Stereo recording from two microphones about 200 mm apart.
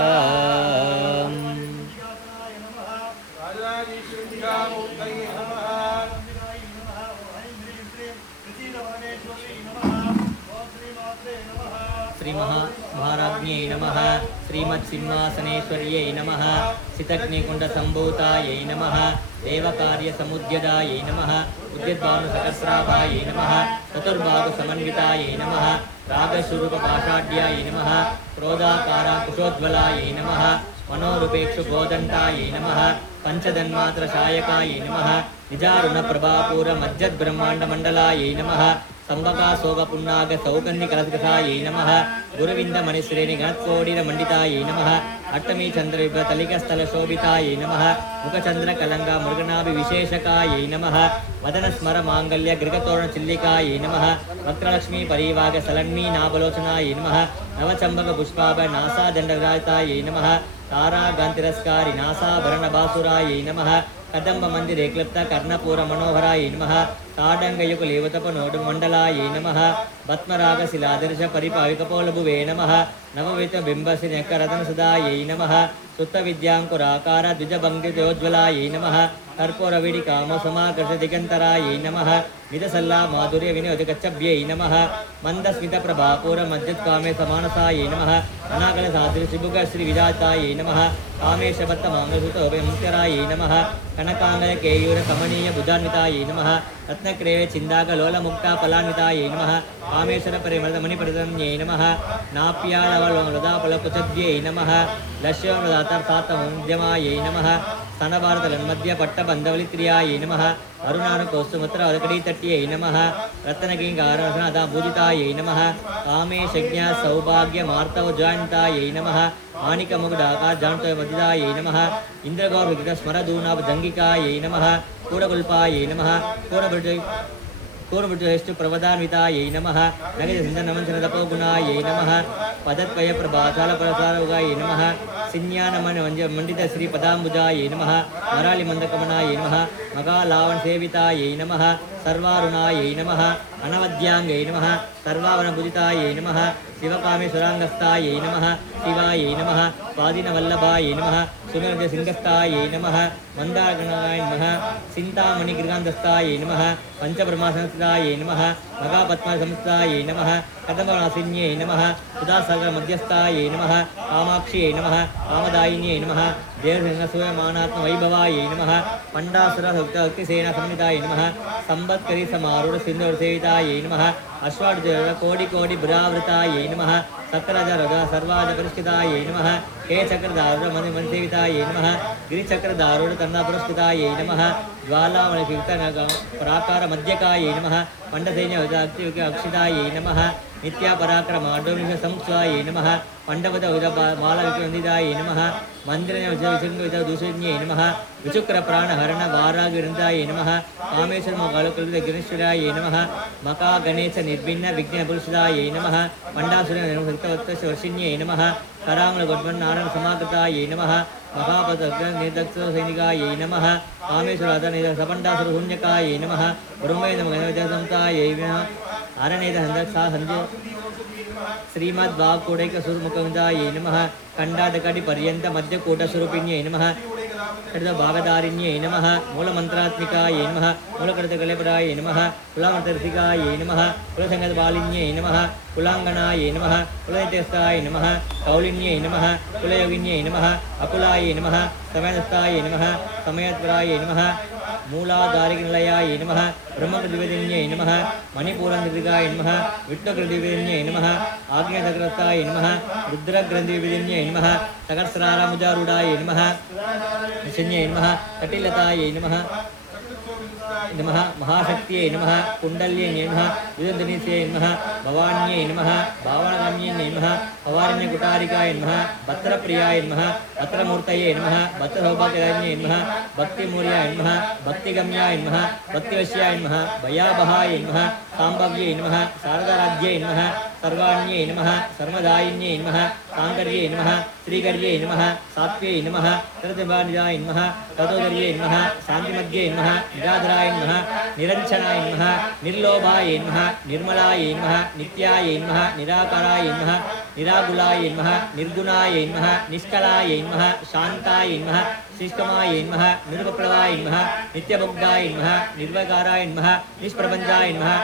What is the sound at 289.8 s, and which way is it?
Speech, 60° right (ahead or behind).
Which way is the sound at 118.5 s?
55° right (ahead or behind).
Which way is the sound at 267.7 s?
60° right (ahead or behind).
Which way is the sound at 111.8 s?
60° right (ahead or behind).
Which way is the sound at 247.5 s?
60° right (ahead or behind).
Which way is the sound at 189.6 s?
60° right (ahead or behind).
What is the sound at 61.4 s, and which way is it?
Speech, 60° right (ahead or behind).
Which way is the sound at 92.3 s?
60° right (ahead or behind).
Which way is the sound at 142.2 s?
60° right (ahead or behind).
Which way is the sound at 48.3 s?
60° right (ahead or behind).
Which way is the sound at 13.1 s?
60° right (ahead or behind).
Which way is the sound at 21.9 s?
60° right (ahead or behind).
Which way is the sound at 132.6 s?
60° right (ahead or behind).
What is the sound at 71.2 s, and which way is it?
Speech, 60° right (ahead or behind).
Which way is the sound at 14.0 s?
60° right (ahead or behind).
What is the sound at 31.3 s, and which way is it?
A man's voice, 60° right (ahead or behind).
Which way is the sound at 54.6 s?
60° right (ahead or behind).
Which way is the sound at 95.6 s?
60° right (ahead or behind).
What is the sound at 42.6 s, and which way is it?
A man's voice, 60° right (ahead or behind).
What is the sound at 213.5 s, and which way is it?
A man's voice, 60° right (ahead or behind).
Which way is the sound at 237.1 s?
60° right (ahead or behind).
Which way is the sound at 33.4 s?
60° right (ahead or behind).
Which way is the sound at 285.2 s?
60° right (ahead or behind).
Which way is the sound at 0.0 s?
45° right (ahead or behind).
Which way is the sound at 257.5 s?
60° right (ahead or behind).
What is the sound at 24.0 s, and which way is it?
A man's voice, 60° right (ahead or behind).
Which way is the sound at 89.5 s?
60° right (ahead or behind).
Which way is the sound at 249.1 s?
60° right (ahead or behind).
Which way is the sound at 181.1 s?
60° right (ahead or behind).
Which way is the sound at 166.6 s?
60° right (ahead or behind).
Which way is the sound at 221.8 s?
60° right (ahead or behind).